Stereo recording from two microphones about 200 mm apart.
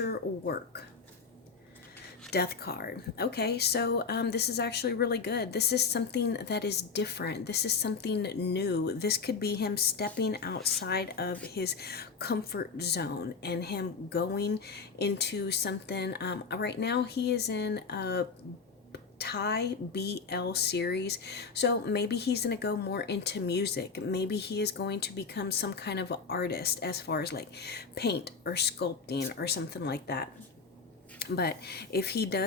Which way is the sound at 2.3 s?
50° left (ahead or behind).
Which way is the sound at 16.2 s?
55° left (ahead or behind).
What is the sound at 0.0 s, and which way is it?
A woman's voice, 50° left (ahead or behind).